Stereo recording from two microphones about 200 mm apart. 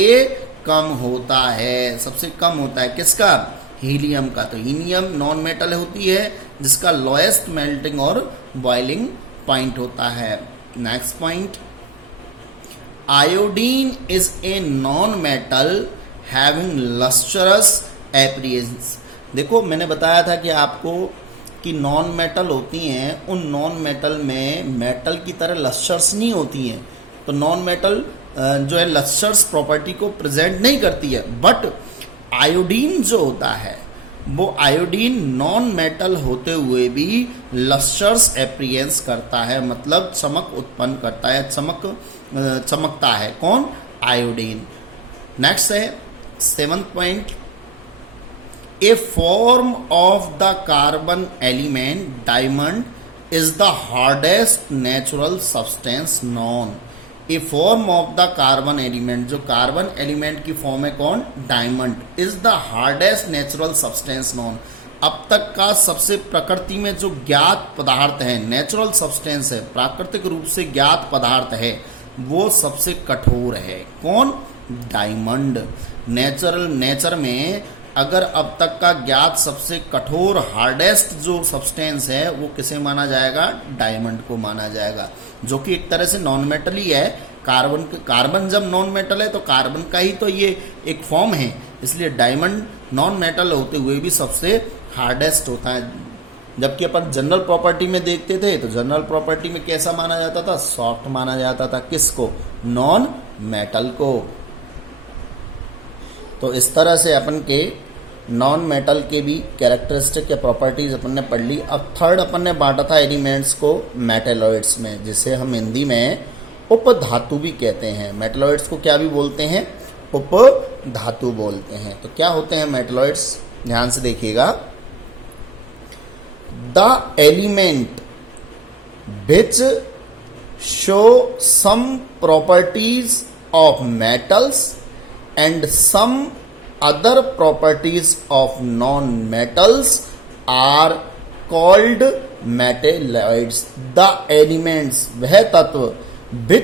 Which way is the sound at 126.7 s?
25° right (ahead or behind).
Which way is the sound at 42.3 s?
40° right (ahead or behind).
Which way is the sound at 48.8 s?
40° right (ahead or behind).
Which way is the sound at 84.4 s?
40° right (ahead or behind).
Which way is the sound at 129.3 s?
20° right (ahead or behind).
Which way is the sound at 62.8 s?
45° right (ahead or behind).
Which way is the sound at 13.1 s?
45° right (ahead or behind).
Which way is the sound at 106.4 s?
25° right (ahead or behind).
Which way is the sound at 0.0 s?
45° right (ahead or behind).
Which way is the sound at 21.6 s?
35° right (ahead or behind).